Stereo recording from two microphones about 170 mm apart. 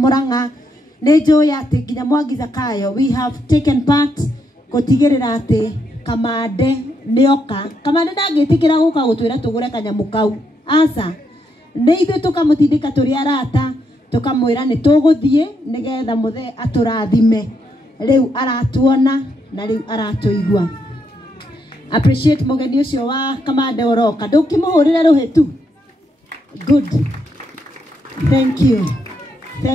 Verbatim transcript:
Muranga nejo ya ati nginya Mwangi Zakayo we have taken part gutigirira ati Kamande nioka Kamande ndagitikira guka gutwira tugure kanyamu kau asa ne ithu tukamutindika turi arata tukamwira ni tuguthie nigetha muthe aturathime riu aratuona na riu aratuigua appreciate mugeni ucio wa Kamande oroka ndukimuhurire ruhitu good thank you.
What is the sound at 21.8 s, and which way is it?
Speech, 30° left (ahead or behind).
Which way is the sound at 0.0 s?
25° left (ahead or behind).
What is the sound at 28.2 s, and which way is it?
Speech, 20° left (ahead or behind).